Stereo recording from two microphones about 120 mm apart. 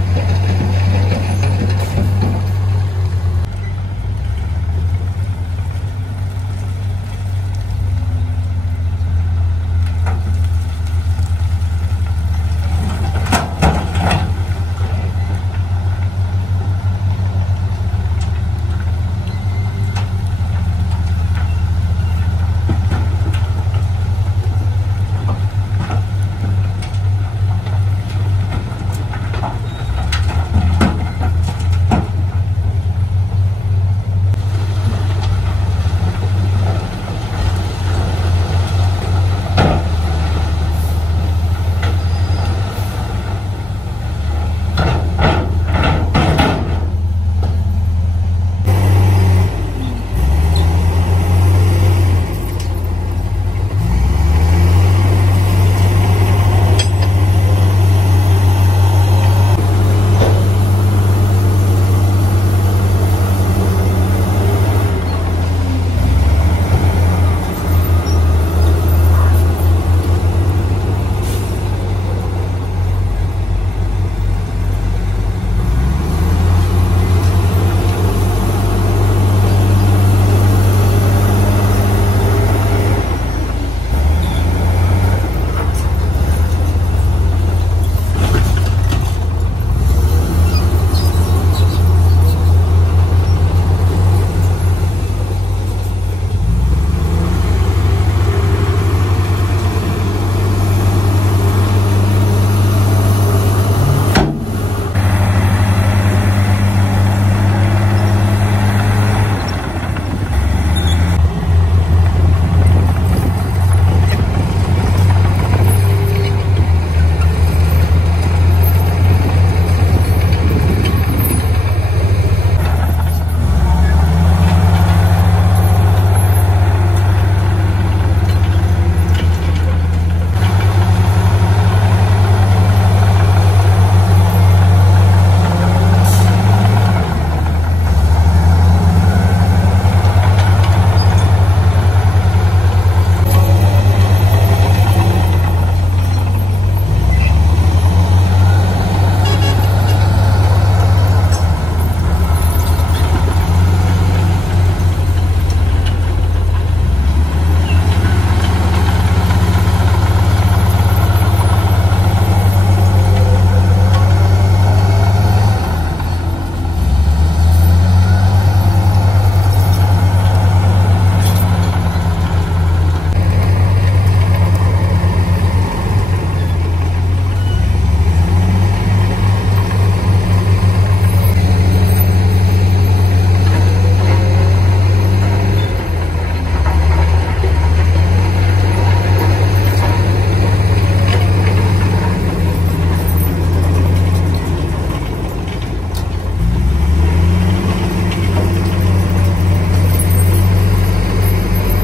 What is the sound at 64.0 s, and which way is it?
Vehicle, 55° left (ahead or behind).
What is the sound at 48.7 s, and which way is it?
Vehicle, 85° right.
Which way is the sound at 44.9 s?
15° right (ahead or behind).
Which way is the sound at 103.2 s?
40° left (ahead or behind).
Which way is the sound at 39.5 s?
20° right (ahead or behind).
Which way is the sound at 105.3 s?
15° right (ahead or behind).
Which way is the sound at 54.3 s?
90° right.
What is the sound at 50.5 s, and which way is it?
Vehicle, 75° right (ahead or behind).